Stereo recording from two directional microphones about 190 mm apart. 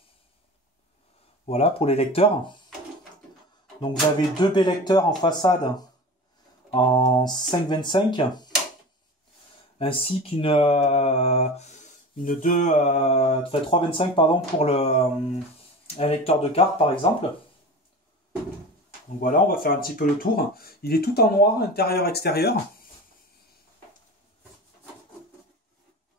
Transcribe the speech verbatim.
Voilà pour les lecteurs. Donc vous avez deux baies lecteurs en façade en cinq vingt-cinq, ainsi qu'une euh, une deux, euh, enfin, trois vingt-cinq pardon pour le euh, un lecteur de cartes par exemple. Donc voilà, on va faire un petit peu le tour. Il est tout en noir, intérieur, extérieur.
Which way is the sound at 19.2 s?
45° left (ahead or behind).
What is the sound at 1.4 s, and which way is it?
Speech, 35° left (ahead or behind).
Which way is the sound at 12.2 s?
45° left (ahead or behind).